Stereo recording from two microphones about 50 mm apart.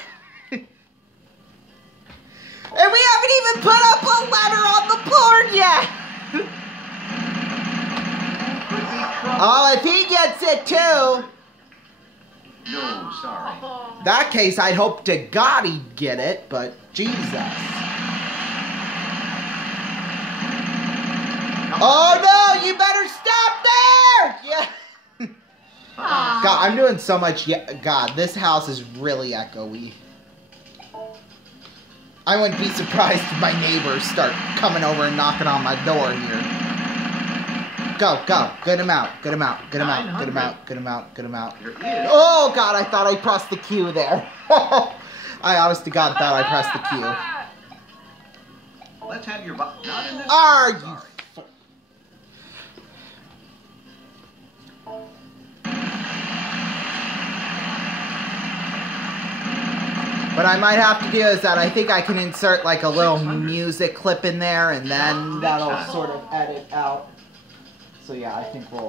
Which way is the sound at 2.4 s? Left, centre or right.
Right.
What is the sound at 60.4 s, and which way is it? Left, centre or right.
Speech, right.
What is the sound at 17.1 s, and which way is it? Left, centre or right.
Speech, centre.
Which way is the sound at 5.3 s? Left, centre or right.
Right.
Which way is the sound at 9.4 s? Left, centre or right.
Right.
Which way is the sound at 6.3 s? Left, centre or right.
Right.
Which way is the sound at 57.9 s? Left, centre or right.
Right.